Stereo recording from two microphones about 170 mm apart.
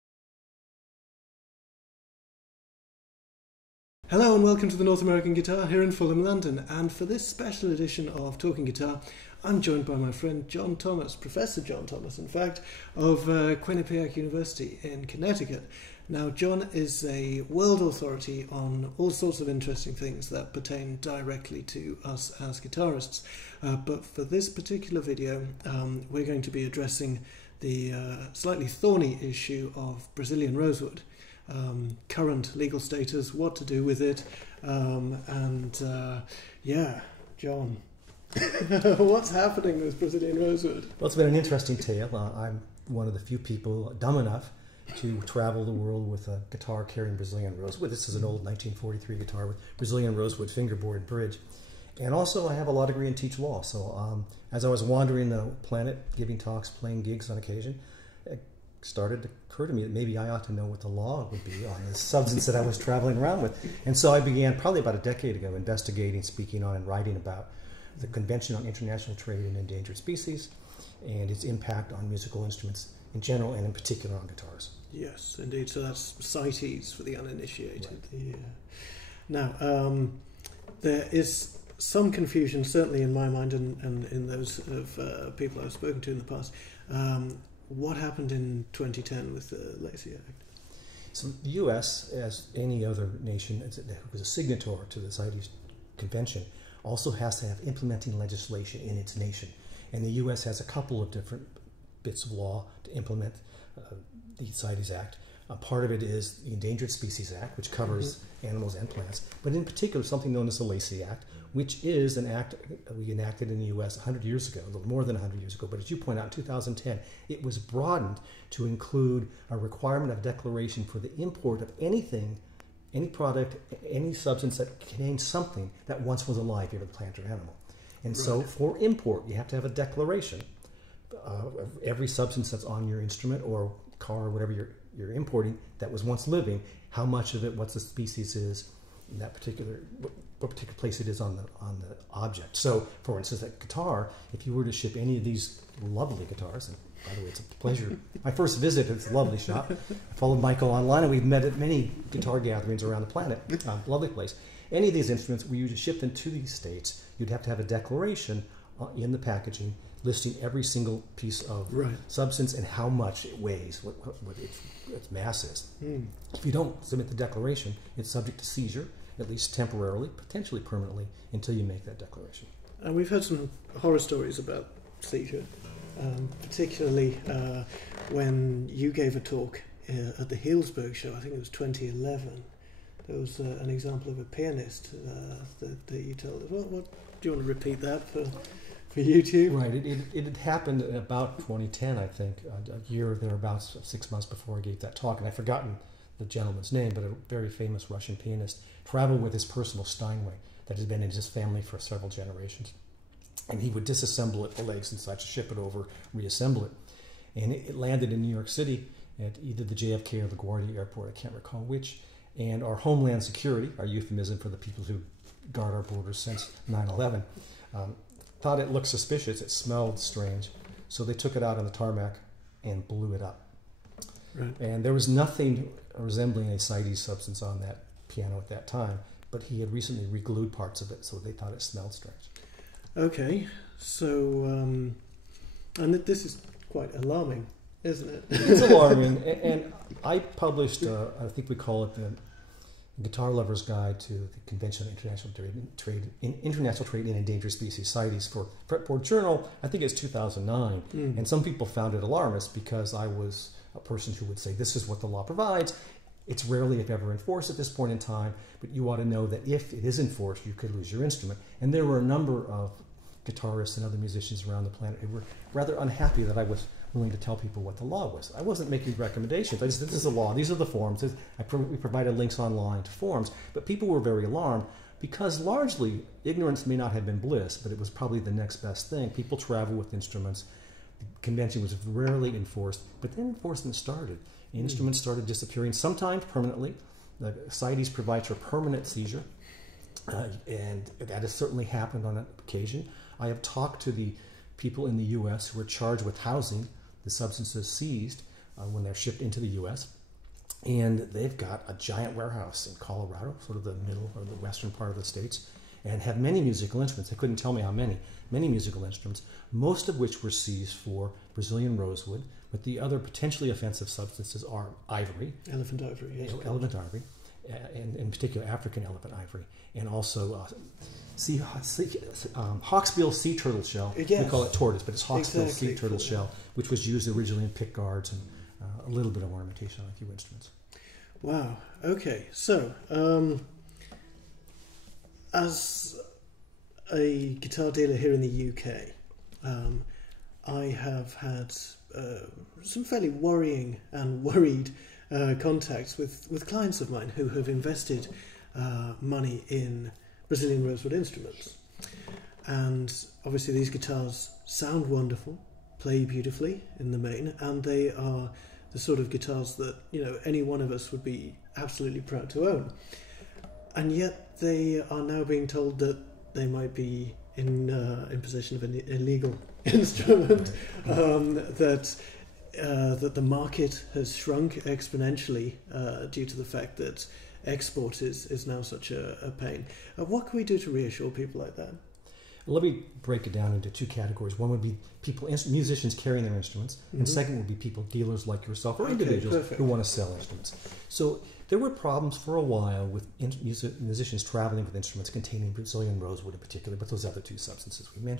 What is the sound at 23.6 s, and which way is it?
Speech, 70° left (ahead or behind).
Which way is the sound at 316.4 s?
25° right (ahead or behind).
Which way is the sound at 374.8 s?
75° left (ahead or behind).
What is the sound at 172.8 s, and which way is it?
Speech, 85° left.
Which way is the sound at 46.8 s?
20° right (ahead or behind).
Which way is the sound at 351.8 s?
75° left (ahead or behind).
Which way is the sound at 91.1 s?
20° right (ahead or behind).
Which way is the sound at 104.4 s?
30° right (ahead or behind).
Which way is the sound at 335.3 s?
70° left (ahead or behind).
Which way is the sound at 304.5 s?
20° right (ahead or behind).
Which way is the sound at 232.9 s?
85° left.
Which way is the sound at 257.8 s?
20° right (ahead or behind).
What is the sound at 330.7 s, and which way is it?
Speech, 65° left (ahead or behind).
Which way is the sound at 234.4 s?
70° left (ahead or behind).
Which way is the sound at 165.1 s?
25° right (ahead or behind).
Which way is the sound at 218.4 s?
25° right (ahead or behind).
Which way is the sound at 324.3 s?
25° right (ahead or behind).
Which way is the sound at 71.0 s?
25° right (ahead or behind).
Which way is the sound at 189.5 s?
25° right (ahead or behind).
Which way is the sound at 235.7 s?
70° left (ahead or behind).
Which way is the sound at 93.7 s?
20° right (ahead or behind).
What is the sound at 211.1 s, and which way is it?
Speech, 25° right (ahead or behind).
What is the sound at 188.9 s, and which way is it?
Speech, 60° left (ahead or behind).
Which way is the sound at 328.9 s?
25° right (ahead or behind).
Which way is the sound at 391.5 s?
25° right (ahead or behind).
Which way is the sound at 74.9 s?
70° left (ahead or behind).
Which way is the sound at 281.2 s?
20° right (ahead or behind).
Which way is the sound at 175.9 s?
60° left (ahead or behind).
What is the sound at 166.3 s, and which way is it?
Speech, 20° right (ahead or behind).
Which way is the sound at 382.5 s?
25° right (ahead or behind).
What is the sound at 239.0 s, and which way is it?
Speech, 30° right (ahead or behind).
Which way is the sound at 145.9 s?
20° right (ahead or behind).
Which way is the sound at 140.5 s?
20° right (ahead or behind).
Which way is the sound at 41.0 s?
25° right (ahead or behind).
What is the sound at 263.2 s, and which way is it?
Speech, 25° right (ahead or behind).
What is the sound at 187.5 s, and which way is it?
Speech, 80° left.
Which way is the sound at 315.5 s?
60° left (ahead or behind).